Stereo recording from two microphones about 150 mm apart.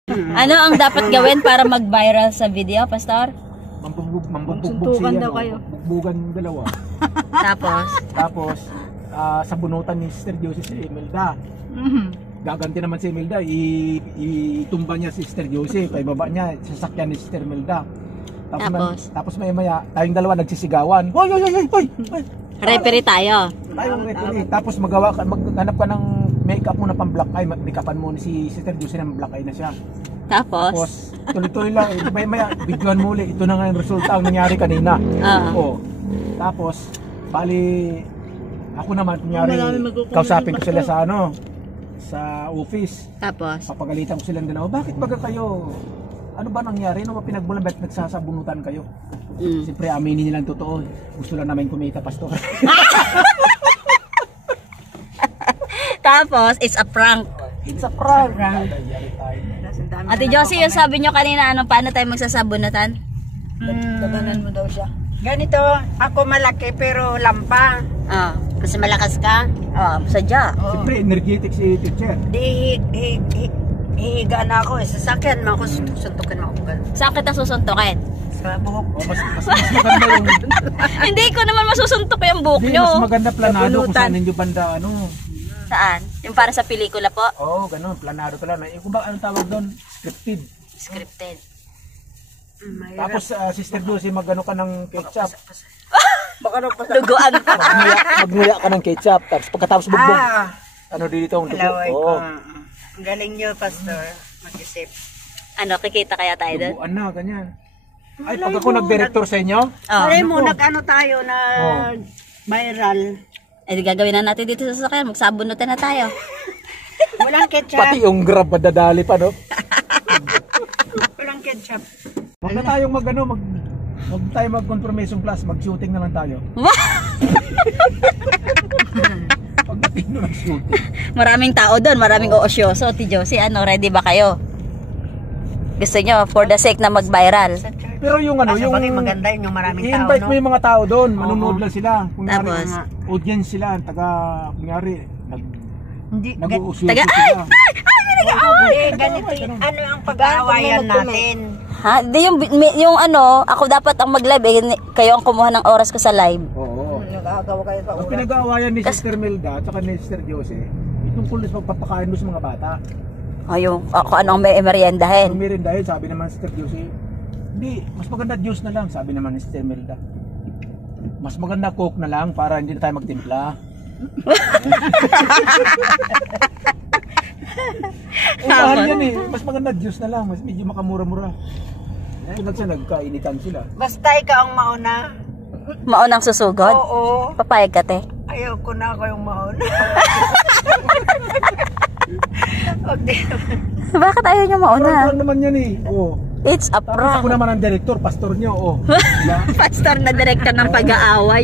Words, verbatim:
Ano ang dapat gawin para mag-viral sa video, Pastor? Mambubugbog daw kayo. Bugbugan yung dalawa. Tapos? Tapos, uh, sa bunutan ni Sister Josie si Imelda. Mm-hmm. Gaganti naman si Imelda, itumba niya si Sister Josie, kay baba niya, sasakyan ni Sister Imelda. Tapos, tapos, man, tapos maya maya, tayong dalawa nagsisigawan. Hoy, hoy, hoy, hoy, hoy. Referee tayo. Tayong referee. Tapos magawa ka, maghanap ka ng makeup mo na pang black eye, make-upan mo si Sister Josie ng black eye na siya. Tapos? Tapos, tuloy-tuloy lang, eh, maya maya, videoan mo ulit. Ito na nga yung resulta ang nangyari kanina. Uh. Oh. Tapos, bali, ako naman, kunyari, kausapin ko sila sa ano, sa office. Tapos? Papagalitan ko silang dalawa. Bakit baga kayo? Ano ba nangyari? Ano ba pinagmulan? Ba't nagsasabunutan kayo? Mm. Siyempre, aminin nilang totoo. Gusto lang namin kumita, Pastor. Tapos, it's a prank. It's a prank. Ate Josie, yung sabi nyo kanina, ano, paano tayo magsasabunutan? Hmm. Labanan mo daw siya. Ganito, ako malaki pero lampa. Ah, kasi malakas ka? Ah, sadya. Oh. Siyempre, energetic si teacher. Di, hi, hi, hihiga na ako eh. Sasakyan mo ako, suntukin mo ako. Saan kita susuntukin? Sa buhok. Oh, mas, mas, mas maganda yung... Hindi ko naman masusuntok yung buhok nyo. Mas maganda planado kung saan ninyo banda, ano. Saan? Yung para sa pelikula po? Oo, oh, ganun. Planado talaga. Kung ba, anong tawag doon? Scripted. Scripted. Mm, tapos, uh, Sister Josie, mag-ano ka ng ketchup. Baka duguan pa. Magnuya ka ng ketchup. Tapos pagkatapos bugbog. Ah, ano dito ang dugo? Oo. Ang galing nyo, Pastor. Mag-isip. Ano, kikita kaya tayo doon? Duguan na, ganyan. Ay, pag ako nag-director sa inyo? Oo. Aray mo, nag-ano tayo na viral. Eh, gagawin na natin dito sa sasakyan. Magsabunutan na tayo. Walang ketchup. Pati yung grab madadali pa, no? Walang ketchup. Huwag na tayong mag, ano, mag, huwag tayo mag-confirmation plus. Mag-shooting na lang tayo. Pag natino ng shooting. Maraming tao doon. Maraming oh. oosyoso. Ate Josie, ano, ready ba kayo? Gusto nyo, for the sake na mag-viral. Pero yung ano, yung maganda yun, yung maraming tao, i-invite no? mo yung mga tao doon, manunood lang sila. Kung tapos, nga, audience sila, taga, kunyari, nag, nag-uusyoso sila. Ay, ay, ay, ay, ganito, ano ang pag-aawayan natin? Ha? Di yung, yung ano, ako dapat ang mag-live, eh, kayo ang kumuha ng oras ko sa live. Oo. Nag-aagawa kayo sa oras. Ang pinag-aawayan ni Sister Melda, at saka ni Sister Josie, itong kulis magpapakain mo sa mga bata. Ayun, ako anong may meriendahin? Ang meriendahin, sabi naman Sister Josie, hindi, mas maganda juice na lang, sabi naman ni Sister Melda. Mas maganda coke na lang para hindi na tayo magtimpla. Mahal yan eh, mas maganda juice na lang, mas medyo makamura-mura. Tulad sa nagkainitan sila. Basta ikaw ang mauna. Maunang susugod? Oo. Papayag ka, te? Ayaw ko na ako yung mauna. Bakit ayaw nyo mauna? Prank naman yan eh. Oo. It's a prank. Tapos ako naman ang director, pastor nyo. Oh. Pastor na director ng pag-aaway.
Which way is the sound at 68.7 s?
Centre (ahead or behind).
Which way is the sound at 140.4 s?
25° right (ahead or behind).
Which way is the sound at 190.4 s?
25° right (ahead or behind).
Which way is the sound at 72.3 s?
Centre (ahead or behind).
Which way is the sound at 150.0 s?
Centre (ahead or behind).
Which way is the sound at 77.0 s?
10° left (ahead or behind).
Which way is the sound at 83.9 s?
15° right (ahead or behind).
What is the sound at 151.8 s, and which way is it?
A woman's voice, 15° right (ahead or behind).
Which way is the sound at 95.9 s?
Centre (ahead or behind).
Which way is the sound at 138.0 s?
20° right (ahead or behind).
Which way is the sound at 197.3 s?
15° right (ahead or behind).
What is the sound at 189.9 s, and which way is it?
A woman's voice, 5° right (ahead or behind).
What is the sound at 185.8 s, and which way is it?
Speech, 20° right (ahead or behind).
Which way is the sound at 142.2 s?
Centre (ahead or behind).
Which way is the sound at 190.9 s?
5° right (ahead or behind).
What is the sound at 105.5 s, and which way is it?
Speech, 10° right (ahead or behind).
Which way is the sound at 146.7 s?
Centre (ahead or behind).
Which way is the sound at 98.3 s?
25° left (ahead or behind).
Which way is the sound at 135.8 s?
5° right (ahead or behind).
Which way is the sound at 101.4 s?
15° right (ahead or behind).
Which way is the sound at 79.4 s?
Centre (ahead or behind).